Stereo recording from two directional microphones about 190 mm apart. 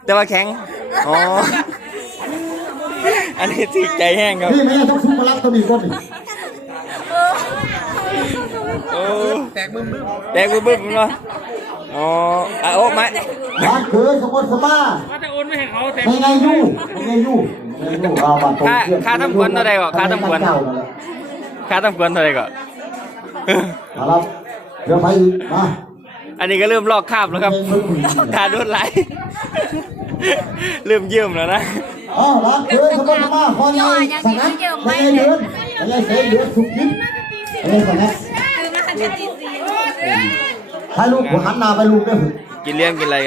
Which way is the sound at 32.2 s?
40° left (ahead or behind).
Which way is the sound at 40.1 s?
55° left (ahead or behind).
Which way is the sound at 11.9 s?
10° left (ahead or behind).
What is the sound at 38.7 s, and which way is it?
Chatter, 40° right (ahead or behind).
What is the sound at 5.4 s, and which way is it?
Speech, 70° left (ahead or behind).